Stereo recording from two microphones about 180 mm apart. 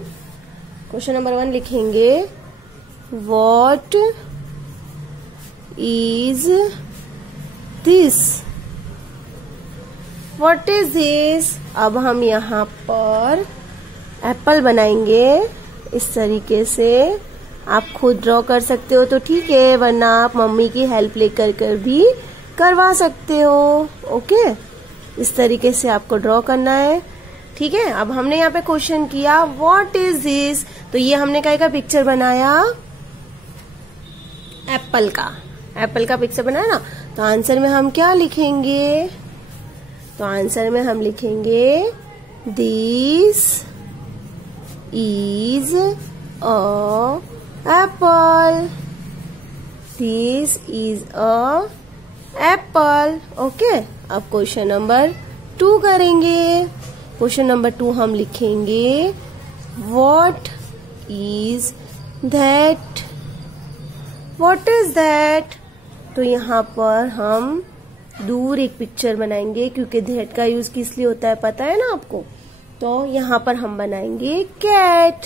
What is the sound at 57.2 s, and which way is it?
A woman's voice, 25° right (ahead or behind).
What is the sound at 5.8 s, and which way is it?
Speech, 25° right (ahead or behind).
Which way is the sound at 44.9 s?
20° right (ahead or behind).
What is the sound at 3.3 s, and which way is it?
Speech, 25° right (ahead or behind).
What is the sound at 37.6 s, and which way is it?
Speech, 25° right (ahead or behind).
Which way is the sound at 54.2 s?
25° right (ahead or behind).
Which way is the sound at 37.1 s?
25° right (ahead or behind).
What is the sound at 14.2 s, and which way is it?
A woman's voice, 10° right (ahead or behind).